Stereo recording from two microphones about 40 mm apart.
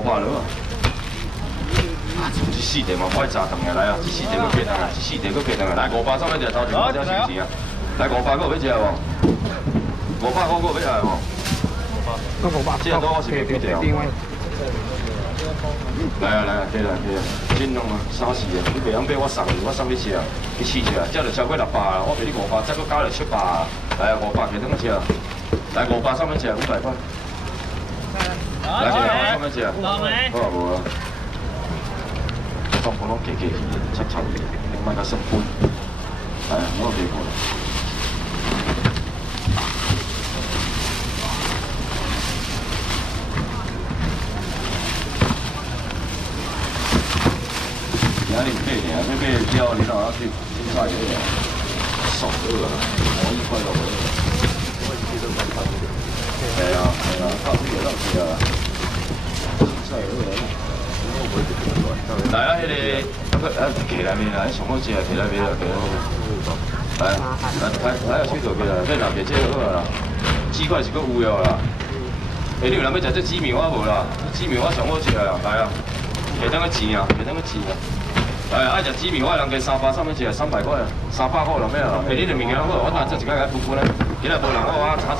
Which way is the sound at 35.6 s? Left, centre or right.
Centre.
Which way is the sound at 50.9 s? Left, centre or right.
Left.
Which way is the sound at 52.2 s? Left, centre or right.
Left.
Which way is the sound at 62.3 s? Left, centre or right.
Centre.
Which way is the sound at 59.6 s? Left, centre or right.
Centre.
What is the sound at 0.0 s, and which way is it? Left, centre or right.
Speech, centre.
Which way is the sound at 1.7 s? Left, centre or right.
Centre.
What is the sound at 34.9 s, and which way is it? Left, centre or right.
A man's voice, centre.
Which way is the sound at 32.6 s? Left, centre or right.
Left.